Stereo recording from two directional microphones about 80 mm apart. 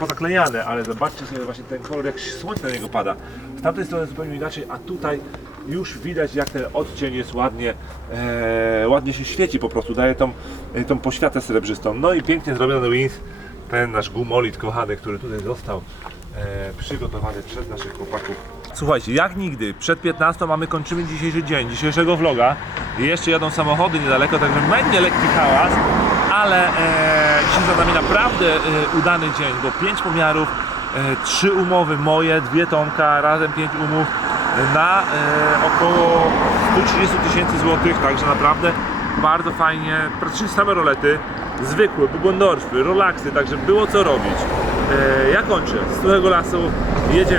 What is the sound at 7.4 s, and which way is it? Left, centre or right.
Speech, right.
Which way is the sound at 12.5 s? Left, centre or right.
Right.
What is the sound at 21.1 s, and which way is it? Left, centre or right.
A man's voice, centre.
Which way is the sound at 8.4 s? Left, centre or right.
Right.